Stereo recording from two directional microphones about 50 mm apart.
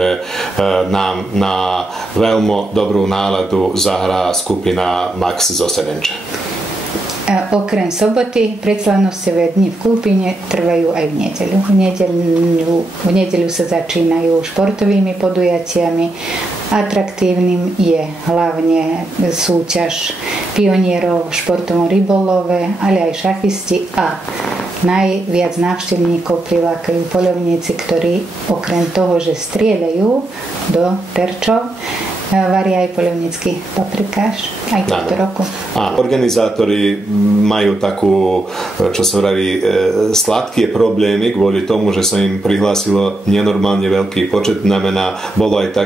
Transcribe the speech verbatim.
nám na veľmi dobrú náladu zahrá skupina Max zo Sevenče. Okrem soboty predslávnostové dni v Kulpine trvajú aj v nedeľu. V nedeľu, v nedeľu sa začínajú športovými podujatiami. Atraktívnym je hlavne súťaž pionierov v športovom rybolove, ale aj šachisti a najviac návštevníkov prilákajú poľovníci, ktorí okrem toho, že strieľajú do terčov, varia aj poľovnícky paprikáš aj tohto roku. A organizátori majú takú, čo sa vraví, sladké problémy kvôli tomu, že sa im prihlásilo nenormálne veľký počet. Znamená, bolo aj tak,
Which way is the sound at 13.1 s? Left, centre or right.
Centre.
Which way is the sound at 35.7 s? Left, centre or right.
Centre.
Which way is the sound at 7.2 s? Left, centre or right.
Centre.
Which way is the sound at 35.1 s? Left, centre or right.
Centre.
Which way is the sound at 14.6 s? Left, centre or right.
Centre.